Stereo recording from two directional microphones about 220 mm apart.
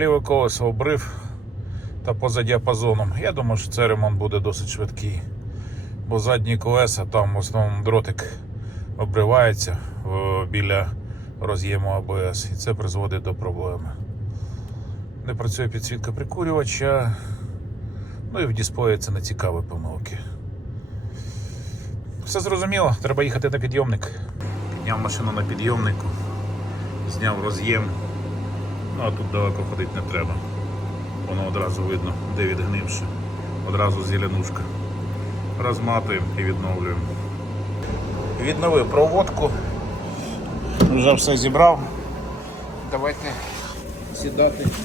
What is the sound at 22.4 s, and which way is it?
Speech, 10° right (ahead or behind).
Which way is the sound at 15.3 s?
10° right (ahead or behind).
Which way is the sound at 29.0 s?
10° right (ahead or behind).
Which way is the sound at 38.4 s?
10° right (ahead or behind).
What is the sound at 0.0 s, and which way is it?
Speech, 10° right (ahead or behind).